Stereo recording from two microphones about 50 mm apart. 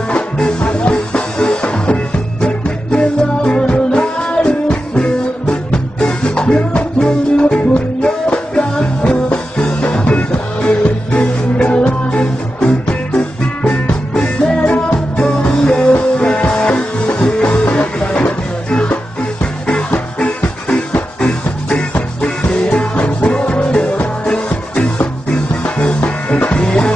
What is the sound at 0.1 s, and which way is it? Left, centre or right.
Music, left.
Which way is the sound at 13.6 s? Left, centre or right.
Left.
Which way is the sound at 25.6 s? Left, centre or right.
Left.